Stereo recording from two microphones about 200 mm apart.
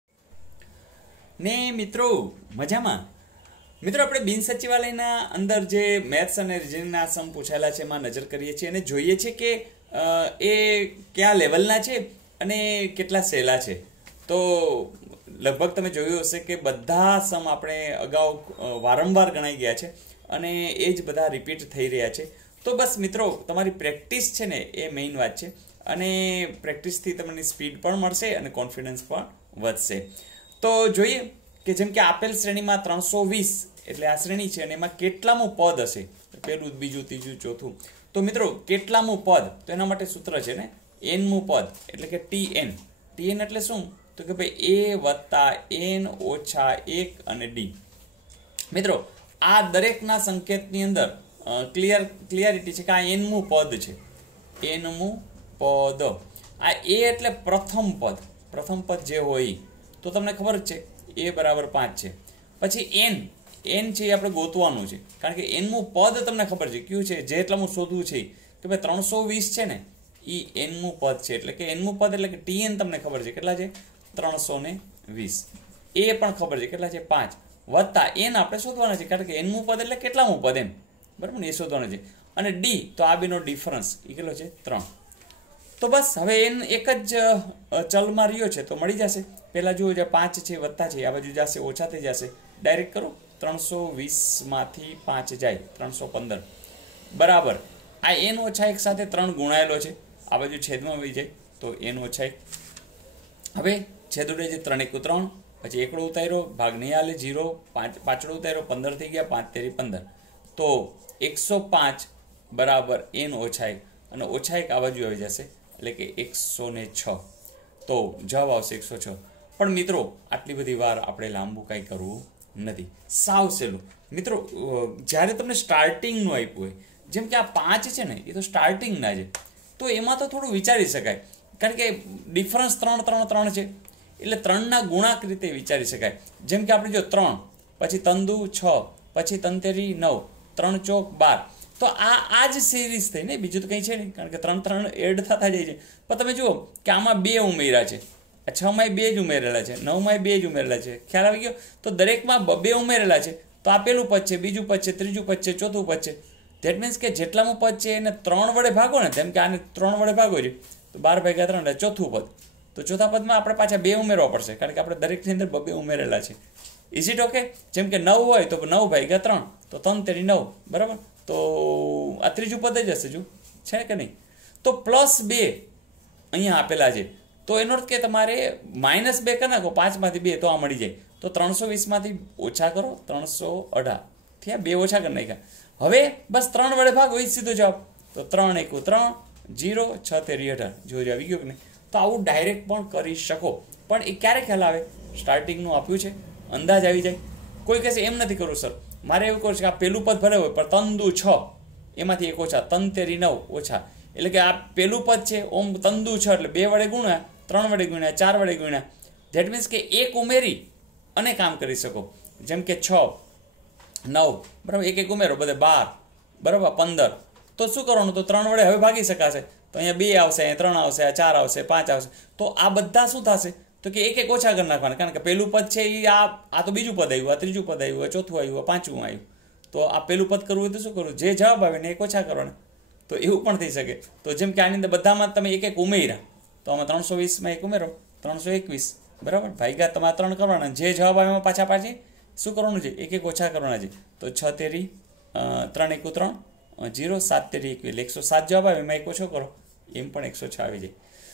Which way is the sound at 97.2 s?
70° right (ahead or behind).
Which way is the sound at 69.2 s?
70° right (ahead or behind).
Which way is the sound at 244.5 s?
75° right (ahead or behind).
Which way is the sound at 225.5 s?
75° right (ahead or behind).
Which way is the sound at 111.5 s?
65° right (ahead or behind).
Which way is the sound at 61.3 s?
60° right (ahead or behind).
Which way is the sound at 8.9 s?
70° right (ahead or behind).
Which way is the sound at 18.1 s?
75° right (ahead or behind).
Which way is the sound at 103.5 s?
60° right (ahead or behind).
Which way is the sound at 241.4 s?
75° right (ahead or behind).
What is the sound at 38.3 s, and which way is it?
A man's voice, 75° right (ahead or behind).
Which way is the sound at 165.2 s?
50° right (ahead or behind).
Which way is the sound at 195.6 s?
65° right (ahead or behind).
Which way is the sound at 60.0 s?
75° right (ahead or behind).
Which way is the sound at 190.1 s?
75° right (ahead or behind).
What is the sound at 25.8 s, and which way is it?
A man's voice, 65° right (ahead or behind).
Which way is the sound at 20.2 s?
55° right (ahead or behind).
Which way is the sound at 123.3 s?
65° right (ahead or behind).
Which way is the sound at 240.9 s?
55° right (ahead or behind).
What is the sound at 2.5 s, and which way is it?
Speech, 55° right (ahead or behind).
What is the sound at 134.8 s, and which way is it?
Speech, 45° right (ahead or behind).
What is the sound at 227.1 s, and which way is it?
Speech, 50° right (ahead or behind).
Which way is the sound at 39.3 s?
55° right (ahead or behind).